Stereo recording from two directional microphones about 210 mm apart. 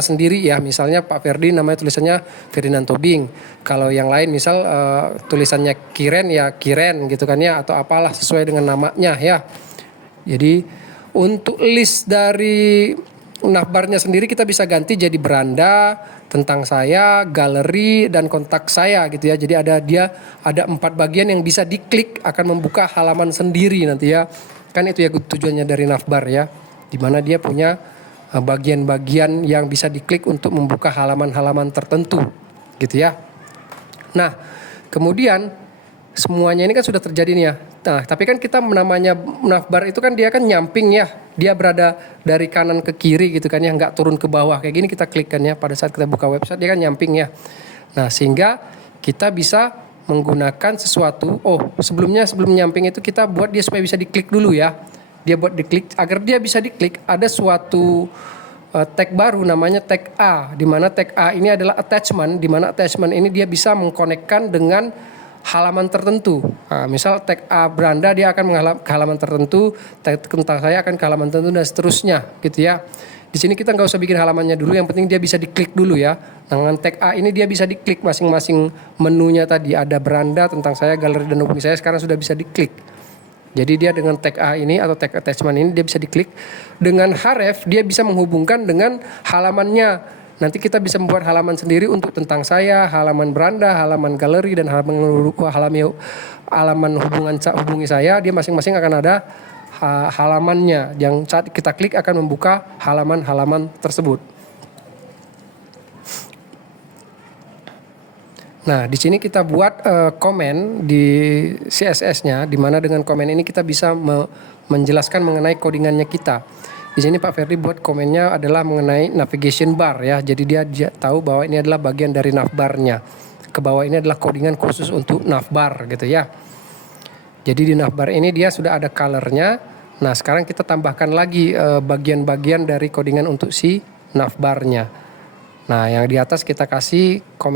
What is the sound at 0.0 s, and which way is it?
Speech, 50° right (ahead or behind).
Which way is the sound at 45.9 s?
50° right (ahead or behind).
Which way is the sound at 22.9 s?
50° right (ahead or behind).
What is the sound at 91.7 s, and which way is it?
Speech, 50° right (ahead or behind).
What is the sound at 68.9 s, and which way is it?
Speech, 50° right (ahead or behind).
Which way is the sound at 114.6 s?
50° right (ahead or behind).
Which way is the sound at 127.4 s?
50° right (ahead or behind).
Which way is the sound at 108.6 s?
50° right (ahead or behind).